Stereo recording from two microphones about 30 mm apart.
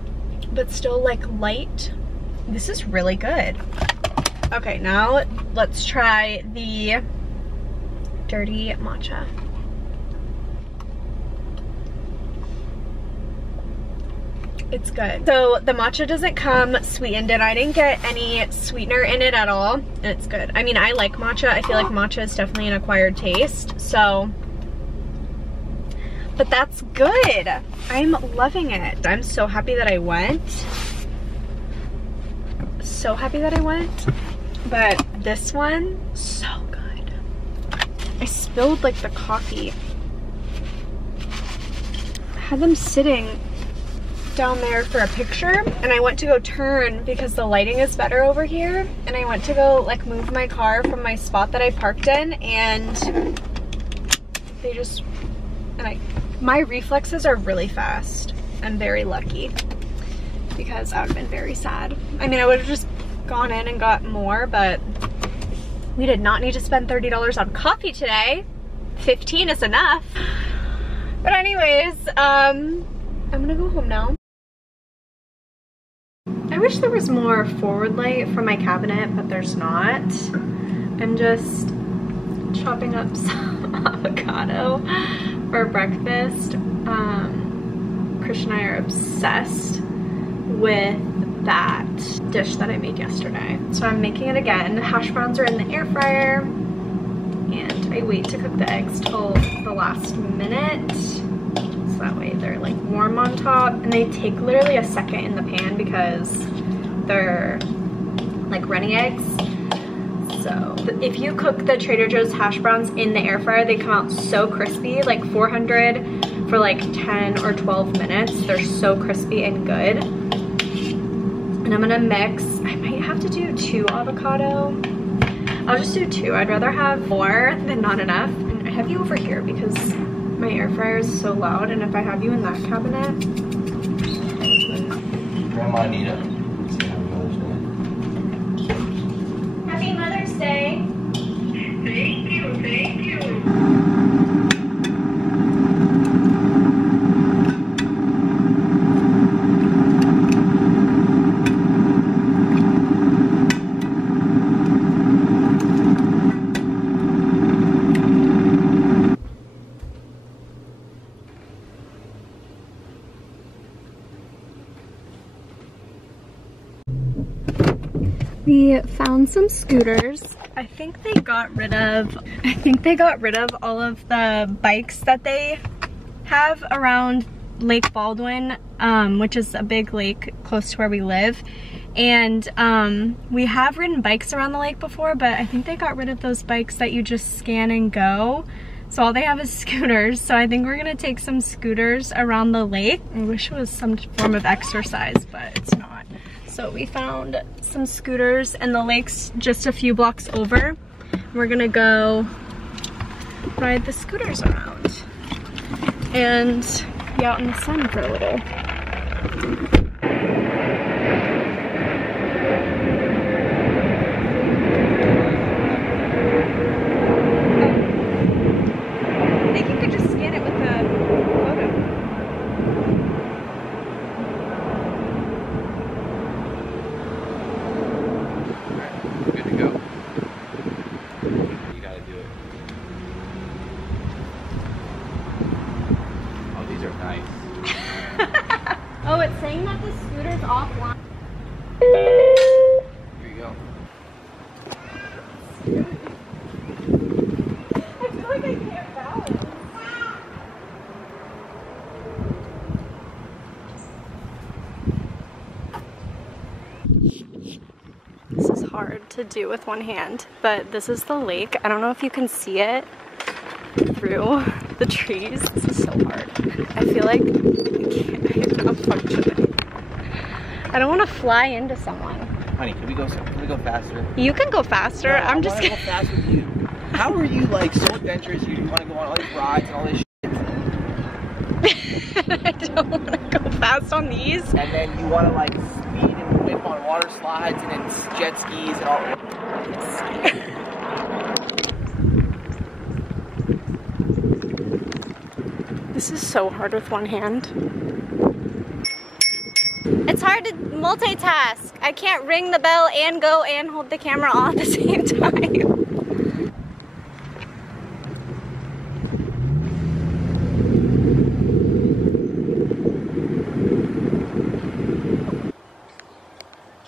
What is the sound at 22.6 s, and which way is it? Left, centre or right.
Speech, centre.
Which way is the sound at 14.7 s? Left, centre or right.
Centre.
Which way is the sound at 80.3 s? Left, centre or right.
Centre.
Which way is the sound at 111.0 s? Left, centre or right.
Centre.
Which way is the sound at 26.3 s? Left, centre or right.
Centre.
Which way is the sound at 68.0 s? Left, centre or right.
Centre.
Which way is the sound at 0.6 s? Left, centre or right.
Centre.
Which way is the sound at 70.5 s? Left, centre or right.
Centre.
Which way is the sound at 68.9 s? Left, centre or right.
Centre.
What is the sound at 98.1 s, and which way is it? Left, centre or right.
A woman's voice, centre.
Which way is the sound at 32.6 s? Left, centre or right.
Centre.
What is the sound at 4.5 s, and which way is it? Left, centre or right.
A woman's voice, centre.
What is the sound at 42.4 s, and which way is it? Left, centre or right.
Speech, centre.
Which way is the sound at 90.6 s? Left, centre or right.
Centre.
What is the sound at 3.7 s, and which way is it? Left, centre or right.
Power windows, centre.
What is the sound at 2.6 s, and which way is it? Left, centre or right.
Speech, centre.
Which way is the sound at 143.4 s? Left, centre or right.
Centre.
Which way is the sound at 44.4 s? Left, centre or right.
Centre.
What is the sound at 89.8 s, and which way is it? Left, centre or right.
Vehicle, centre.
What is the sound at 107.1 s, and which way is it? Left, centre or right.
A woman's voice, centre.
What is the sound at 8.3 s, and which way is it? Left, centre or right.
A woman's voice, centre.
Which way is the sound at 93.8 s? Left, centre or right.
Centre.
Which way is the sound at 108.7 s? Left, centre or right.
Centre.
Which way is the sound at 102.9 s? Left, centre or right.
Centre.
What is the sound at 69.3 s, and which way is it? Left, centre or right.
A woman's voice, centre.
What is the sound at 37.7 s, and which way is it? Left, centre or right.
Speech, centre.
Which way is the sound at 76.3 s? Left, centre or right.
Centre.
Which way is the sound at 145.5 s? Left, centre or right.
Centre.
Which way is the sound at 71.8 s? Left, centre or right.
Centre.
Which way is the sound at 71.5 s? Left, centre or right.
Left.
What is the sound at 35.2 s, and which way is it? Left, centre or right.
Speech, centre.